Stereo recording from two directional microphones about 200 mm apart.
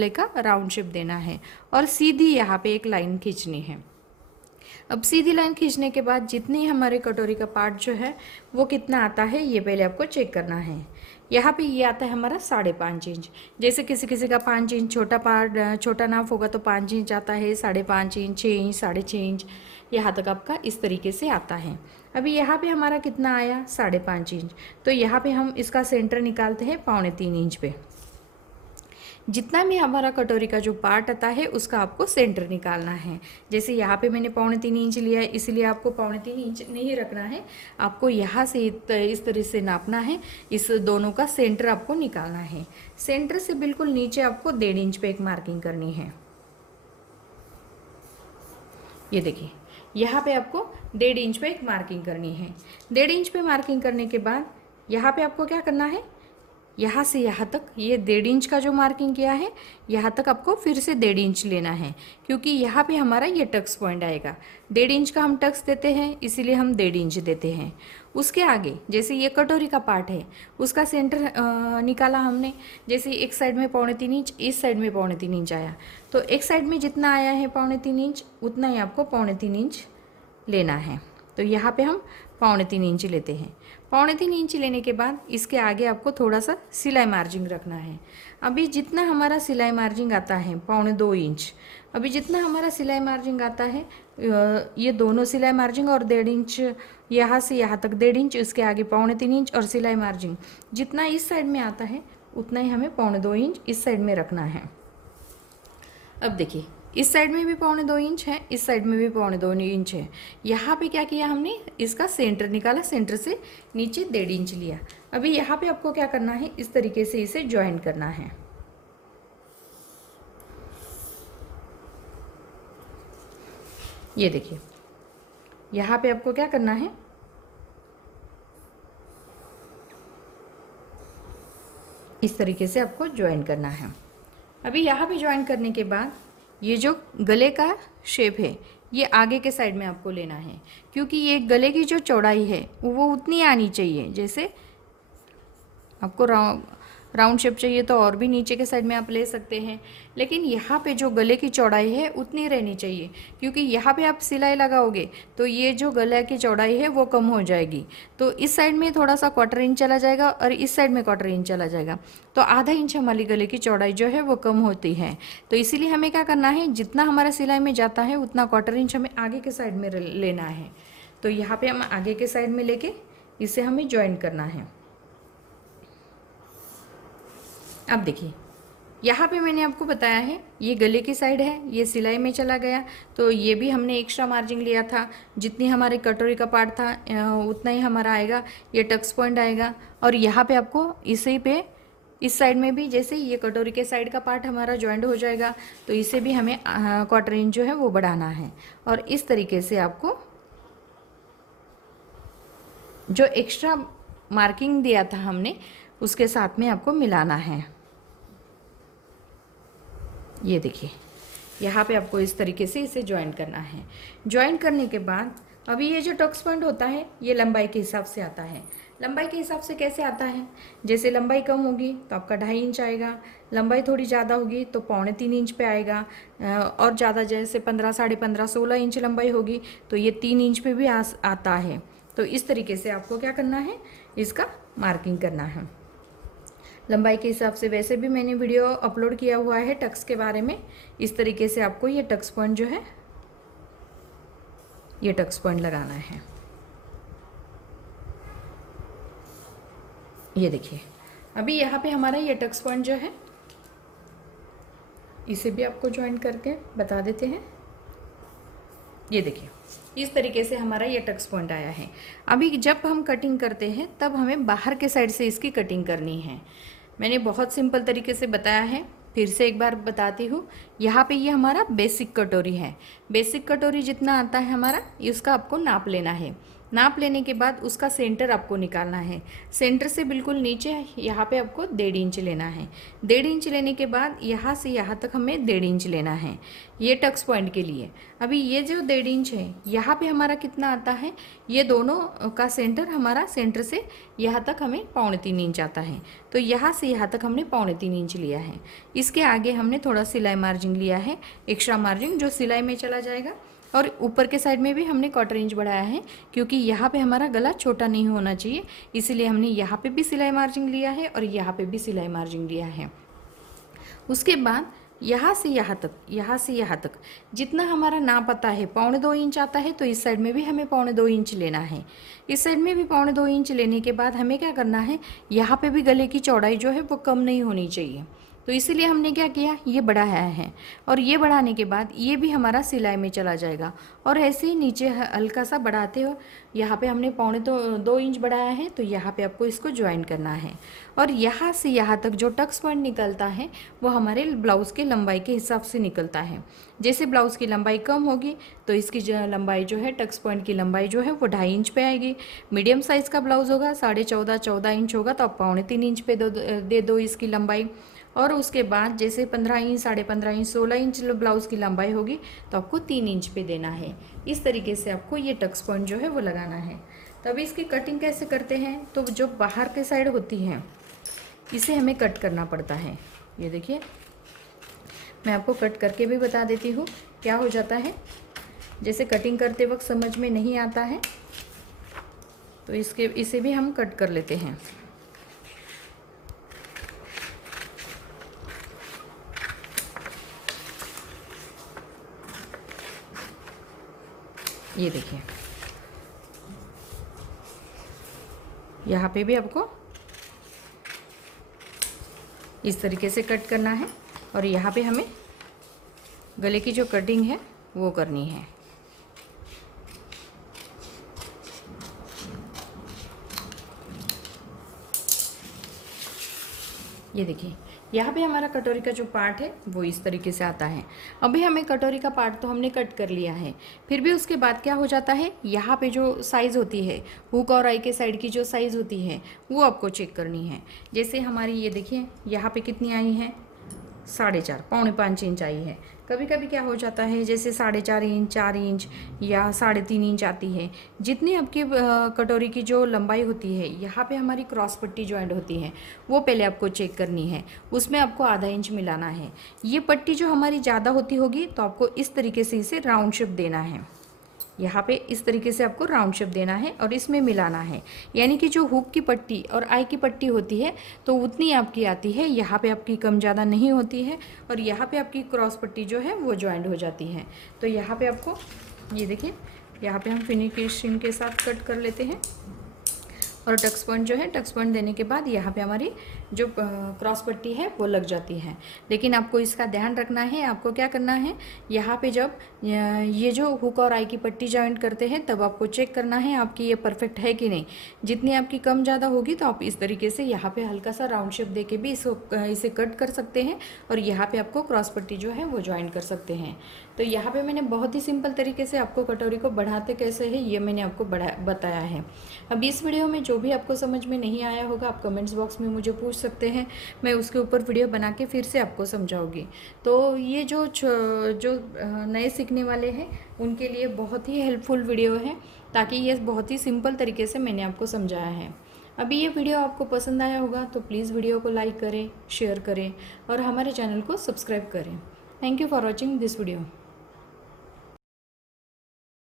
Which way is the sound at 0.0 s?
50° right (ahead or behind).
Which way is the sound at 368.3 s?
50° right (ahead or behind).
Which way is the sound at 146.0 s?
55° right (ahead or behind).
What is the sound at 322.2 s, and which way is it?
A woman's voice, 45° right (ahead or behind).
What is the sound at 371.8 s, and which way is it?
A woman's voice, 55° right (ahead or behind).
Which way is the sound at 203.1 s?
50° right (ahead or behind).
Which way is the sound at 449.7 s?
55° right (ahead or behind).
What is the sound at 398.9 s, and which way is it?
A woman's voice, 55° right (ahead or behind).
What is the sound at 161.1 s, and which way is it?
A woman's voice, 50° right (ahead or behind).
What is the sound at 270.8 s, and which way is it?
A woman's voice, 50° right (ahead or behind).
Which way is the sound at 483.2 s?
40° right (ahead or behind).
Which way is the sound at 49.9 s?
35° right (ahead or behind).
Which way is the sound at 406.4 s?
50° right (ahead or behind).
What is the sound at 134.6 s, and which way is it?
A woman's voice, 35° right (ahead or behind).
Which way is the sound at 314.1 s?
50° right (ahead or behind).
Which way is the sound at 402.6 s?
50° right (ahead or behind).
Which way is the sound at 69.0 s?
45° right (ahead or behind).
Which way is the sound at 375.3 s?
50° right (ahead or behind).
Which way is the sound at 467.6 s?
50° right (ahead or behind).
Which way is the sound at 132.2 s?
50° right (ahead or behind).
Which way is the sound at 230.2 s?
55° right (ahead or behind).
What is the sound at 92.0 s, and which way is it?
A woman's voice, 50° right (ahead or behind).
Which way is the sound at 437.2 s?
50° right (ahead or behind).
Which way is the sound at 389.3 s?
Centre (ahead or behind).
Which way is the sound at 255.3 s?
50° right (ahead or behind).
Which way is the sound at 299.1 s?
50° right (ahead or behind).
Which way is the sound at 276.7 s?
40° right (ahead or behind).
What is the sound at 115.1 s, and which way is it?
A woman's voice, 50° right (ahead or behind).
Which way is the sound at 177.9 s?
50° right (ahead or behind).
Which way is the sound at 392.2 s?
10° right (ahead or behind).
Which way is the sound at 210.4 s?
50° right (ahead or behind).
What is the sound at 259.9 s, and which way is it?
A woman's voice, 35° right (ahead or behind).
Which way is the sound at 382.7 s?
50° right (ahead or behind).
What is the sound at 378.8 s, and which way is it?
A woman's voice, 50° right (ahead or behind).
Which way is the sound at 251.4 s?
40° right (ahead or behind).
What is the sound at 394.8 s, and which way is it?
A woman's voice, 50° right (ahead or behind).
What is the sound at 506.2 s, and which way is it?
A woman's voice, 40° right (ahead or behind).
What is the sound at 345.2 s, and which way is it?
A woman's voice, 50° right (ahead or behind).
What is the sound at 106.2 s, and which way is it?
A woman's voice, 40° right (ahead or behind).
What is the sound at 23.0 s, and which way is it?
A woman's voice, 50° right (ahead or behind).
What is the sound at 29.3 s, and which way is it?
A woman's voice, 35° right (ahead or behind).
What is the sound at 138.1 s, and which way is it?
A woman's voice, 50° right (ahead or behind).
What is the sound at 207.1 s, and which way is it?
A woman's voice, 55° right (ahead or behind).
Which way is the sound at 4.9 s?
45° right (ahead or behind).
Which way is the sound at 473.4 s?
55° right (ahead or behind).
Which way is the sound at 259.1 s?
50° right (ahead or behind).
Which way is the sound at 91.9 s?
55° right (ahead or behind).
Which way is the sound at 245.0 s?
55° right (ahead or behind).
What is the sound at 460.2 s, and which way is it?
A woman's voice, 35° right (ahead or behind).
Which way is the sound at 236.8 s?
50° right (ahead or behind).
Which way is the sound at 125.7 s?
50° right (ahead or behind).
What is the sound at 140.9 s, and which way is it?
A woman's voice, 50° right (ahead or behind).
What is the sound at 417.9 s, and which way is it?
A woman's voice, 35° right (ahead or behind).